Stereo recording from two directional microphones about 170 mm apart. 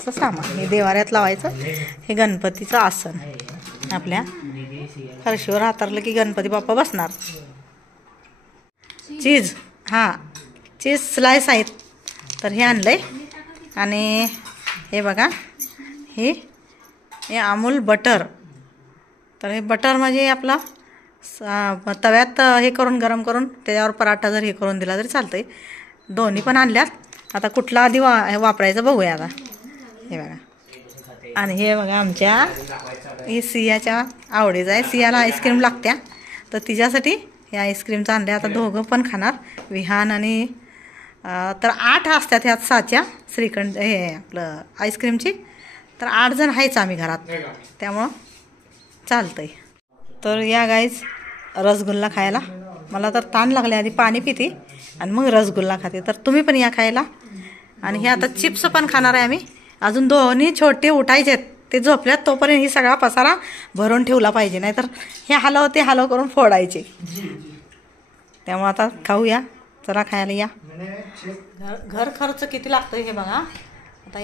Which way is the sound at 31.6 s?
30° right (ahead or behind).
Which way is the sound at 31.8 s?
45° right (ahead or behind).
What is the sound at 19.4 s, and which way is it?
A woman's voice, centre (ahead or behind).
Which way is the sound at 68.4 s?
Centre (ahead or behind).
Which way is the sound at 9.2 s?
Centre (ahead or behind).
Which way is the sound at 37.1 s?
Centre (ahead or behind).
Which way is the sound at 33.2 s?
Centre (ahead or behind).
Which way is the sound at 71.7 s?
25° left (ahead or behind).